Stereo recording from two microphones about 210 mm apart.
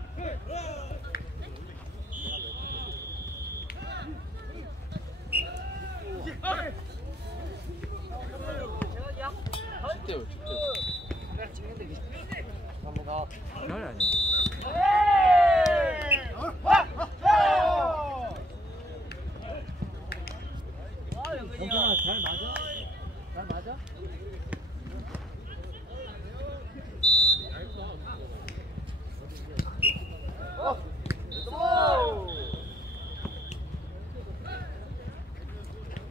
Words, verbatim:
Nói là 잘 맞아? 잘 맞아? 어! 오!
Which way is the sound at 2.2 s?
45° right (ahead or behind).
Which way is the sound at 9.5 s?
25° left (ahead or behind).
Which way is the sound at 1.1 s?
50° left (ahead or behind).